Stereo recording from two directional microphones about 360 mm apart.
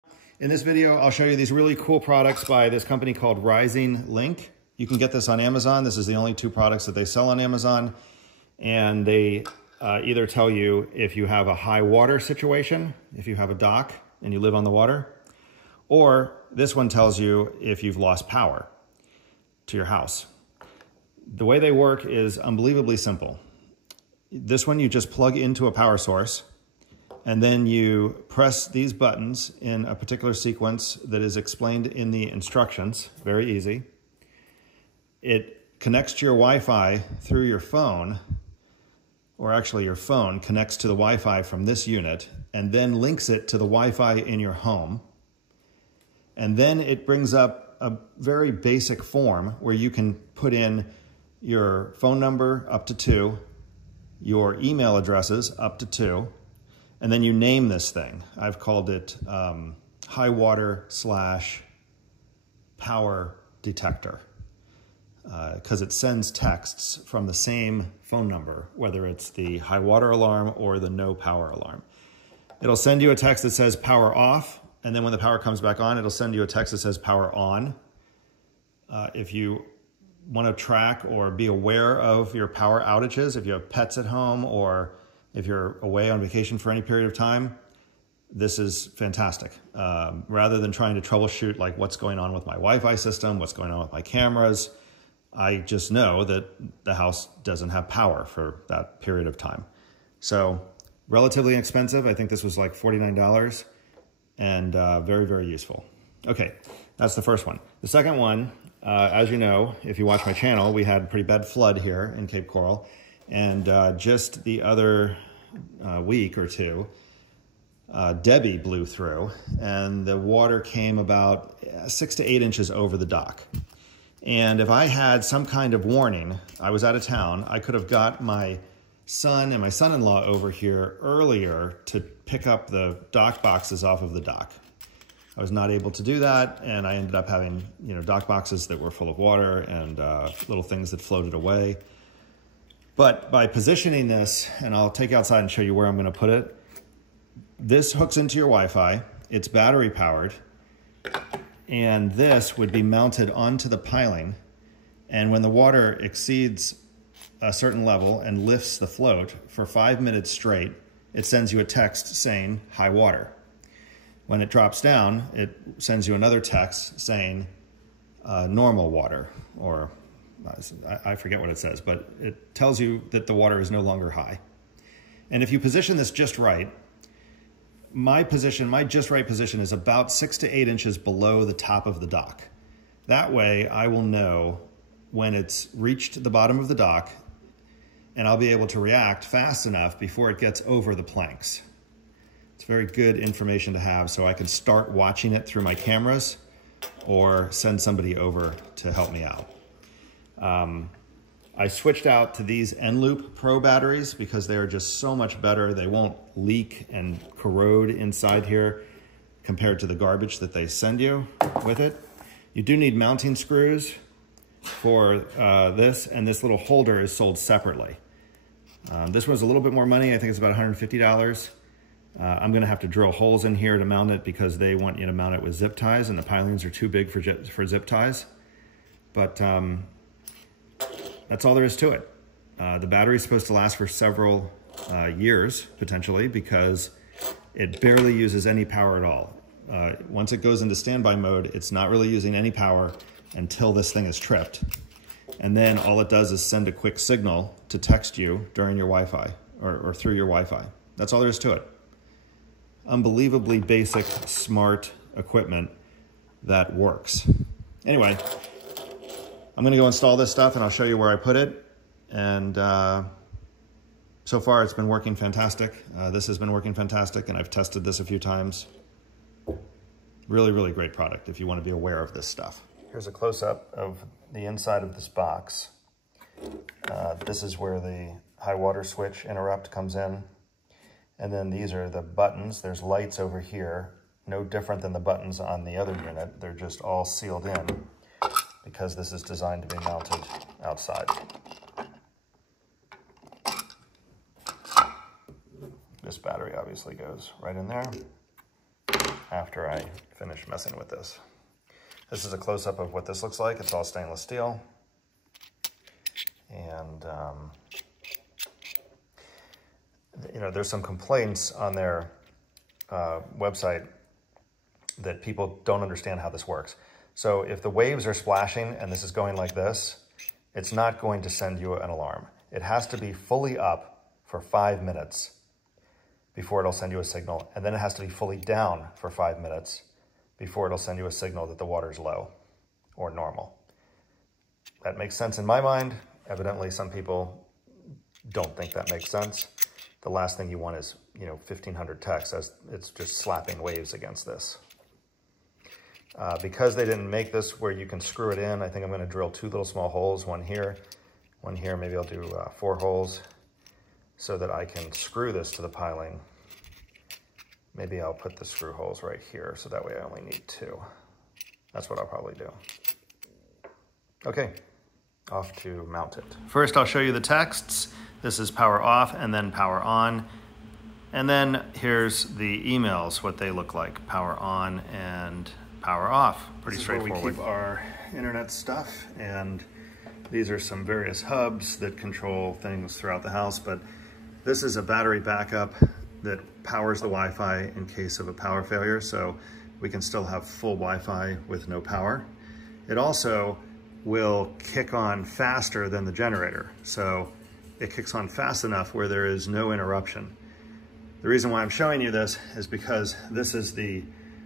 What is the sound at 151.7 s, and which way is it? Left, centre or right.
Speech, right.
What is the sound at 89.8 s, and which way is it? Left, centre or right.
Speech, right.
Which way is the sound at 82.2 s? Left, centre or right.
Centre.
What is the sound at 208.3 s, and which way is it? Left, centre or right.
Speech, right.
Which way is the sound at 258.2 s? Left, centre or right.
Centre.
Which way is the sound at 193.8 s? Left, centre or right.
Centre.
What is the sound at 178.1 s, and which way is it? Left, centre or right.
Speech, right.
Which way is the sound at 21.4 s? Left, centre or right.
Right.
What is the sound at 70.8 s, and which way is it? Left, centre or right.
Speech, centre.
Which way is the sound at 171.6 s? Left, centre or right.
Right.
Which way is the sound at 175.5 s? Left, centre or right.
Right.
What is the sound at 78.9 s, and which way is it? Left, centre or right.
Speech, right.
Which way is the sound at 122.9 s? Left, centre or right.
Centre.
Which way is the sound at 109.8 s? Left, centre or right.
Right.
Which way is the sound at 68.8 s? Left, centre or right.
Right.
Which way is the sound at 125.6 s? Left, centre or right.
Centre.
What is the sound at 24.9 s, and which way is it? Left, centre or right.
Speech, centre.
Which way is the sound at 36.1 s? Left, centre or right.
Centre.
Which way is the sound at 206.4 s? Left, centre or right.
Right.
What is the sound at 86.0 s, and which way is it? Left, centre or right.
Speech, centre.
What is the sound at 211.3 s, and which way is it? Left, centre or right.
Speech, centre.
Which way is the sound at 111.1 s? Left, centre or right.
Centre.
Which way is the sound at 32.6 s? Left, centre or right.
Right.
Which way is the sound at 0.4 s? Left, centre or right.
Right.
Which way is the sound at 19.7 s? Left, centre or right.
Right.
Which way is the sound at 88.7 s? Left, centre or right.
Centre.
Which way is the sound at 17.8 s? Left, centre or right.
Right.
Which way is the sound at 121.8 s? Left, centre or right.
Right.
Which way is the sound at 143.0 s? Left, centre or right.
Right.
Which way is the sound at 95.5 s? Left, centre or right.
Centre.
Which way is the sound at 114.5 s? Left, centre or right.
Right.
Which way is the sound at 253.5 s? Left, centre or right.
Right.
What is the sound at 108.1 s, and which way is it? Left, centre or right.
Speech, right.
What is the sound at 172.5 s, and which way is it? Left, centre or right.
Speech, centre.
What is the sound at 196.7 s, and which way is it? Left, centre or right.
Cutlery, centre.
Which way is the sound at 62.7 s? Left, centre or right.
Centre.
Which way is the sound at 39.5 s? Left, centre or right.
Centre.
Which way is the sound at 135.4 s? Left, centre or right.
Centre.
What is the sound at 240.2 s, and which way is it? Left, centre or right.
Speech, centre.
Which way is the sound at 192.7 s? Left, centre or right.
Right.